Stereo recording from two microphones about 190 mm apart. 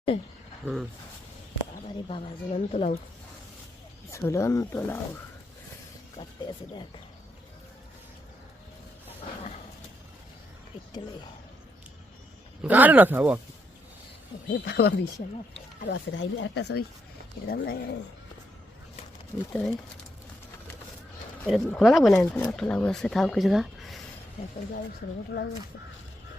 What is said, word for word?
বাবারে বাবা, ঝুলন্ত লাউ, ঝুলন্ত লাউ কাটতে আছে দেখ। গাড়ি না খাবো বাবা, বিশাল আরো আছে। রাইলে একটা ছবি এটা না ভিতরে, এটা খোলা লাগবে না, একটা লাউ আছে, থাক কিছু ছোটো ছোটো লাউ আছে।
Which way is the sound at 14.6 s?
60° left (ahead or behind).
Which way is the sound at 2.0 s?
30° left (ahead or behind).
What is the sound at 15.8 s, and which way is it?
Speech, 70° left (ahead or behind).